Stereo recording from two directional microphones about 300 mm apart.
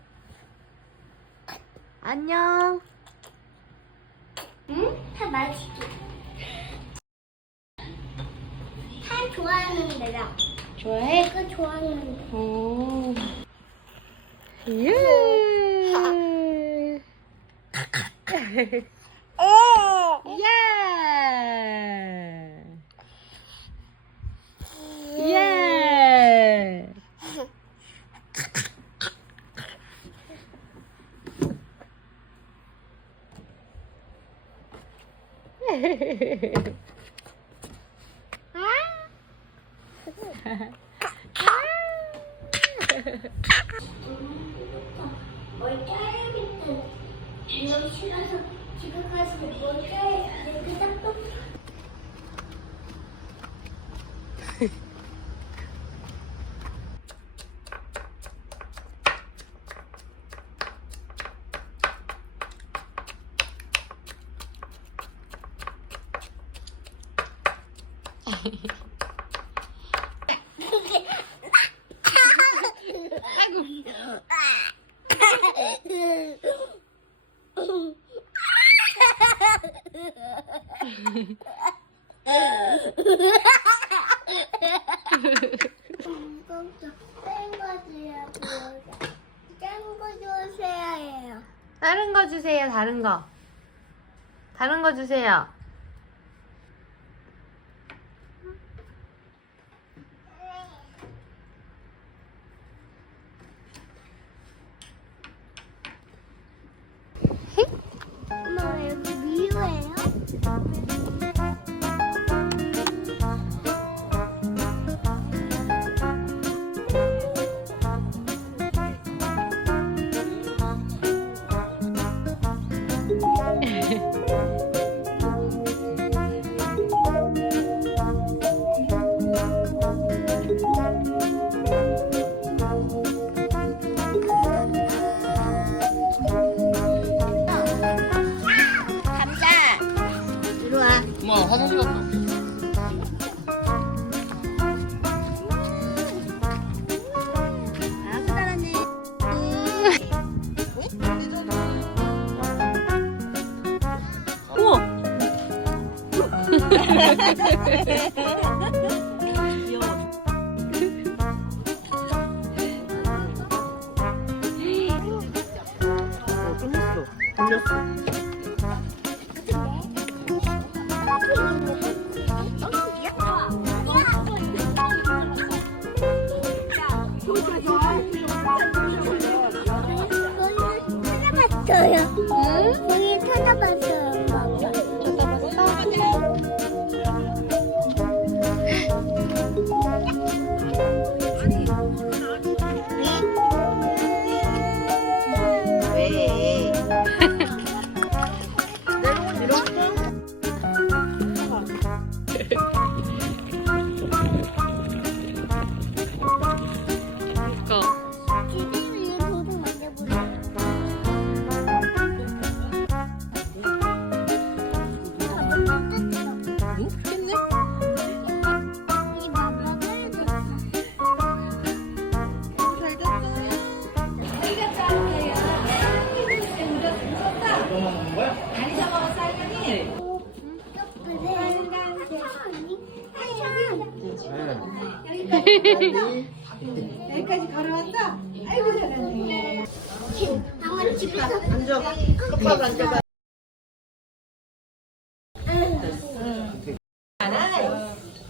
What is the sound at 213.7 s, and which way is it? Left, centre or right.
Music, centre.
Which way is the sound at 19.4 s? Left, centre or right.
Centre.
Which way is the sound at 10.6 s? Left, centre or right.
Centre.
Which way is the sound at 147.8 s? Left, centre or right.
Centre.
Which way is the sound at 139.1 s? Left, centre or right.
Right.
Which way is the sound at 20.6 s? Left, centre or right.
Right.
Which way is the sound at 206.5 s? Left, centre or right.
Centre.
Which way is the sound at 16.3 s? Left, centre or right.
Centre.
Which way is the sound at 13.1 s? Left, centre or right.
Centre.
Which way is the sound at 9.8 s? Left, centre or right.
Centre.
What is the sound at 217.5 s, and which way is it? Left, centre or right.
Music, centre.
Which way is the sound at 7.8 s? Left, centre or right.
Centre.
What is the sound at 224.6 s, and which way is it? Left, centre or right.
Music, centre.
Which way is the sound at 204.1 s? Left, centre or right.
Centre.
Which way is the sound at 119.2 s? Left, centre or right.
Centre.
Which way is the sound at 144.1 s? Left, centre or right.
Centre.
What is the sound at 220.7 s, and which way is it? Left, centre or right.
Music, centre.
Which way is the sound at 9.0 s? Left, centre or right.
Centre.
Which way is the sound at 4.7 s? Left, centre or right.
Centre.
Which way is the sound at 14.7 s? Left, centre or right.
Centre.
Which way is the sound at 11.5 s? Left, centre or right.
Centre.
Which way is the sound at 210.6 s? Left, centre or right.
Centre.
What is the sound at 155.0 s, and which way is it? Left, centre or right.
Music, centre.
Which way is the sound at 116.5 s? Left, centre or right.
Centre.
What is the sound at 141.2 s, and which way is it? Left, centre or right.
Music, centre.